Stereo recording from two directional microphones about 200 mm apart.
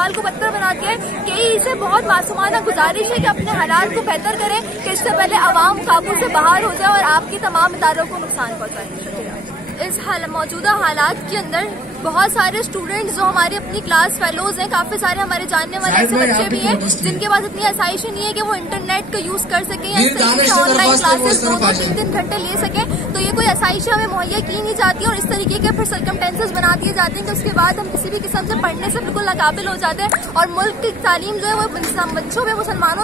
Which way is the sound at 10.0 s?
Centre (ahead or behind).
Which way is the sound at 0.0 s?
10° right (ahead or behind).